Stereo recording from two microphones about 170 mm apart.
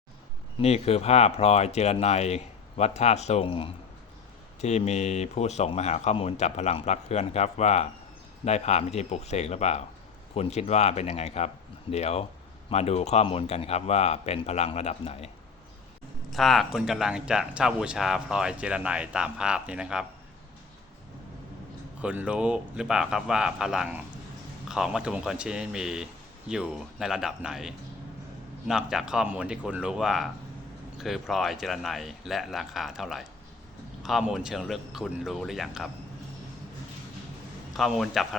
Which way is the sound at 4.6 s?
40° left (ahead or behind).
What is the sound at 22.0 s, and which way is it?
Speech, 10° right (ahead or behind).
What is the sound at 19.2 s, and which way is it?
Speech, 5° right (ahead or behind).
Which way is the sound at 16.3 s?
Centre (ahead or behind).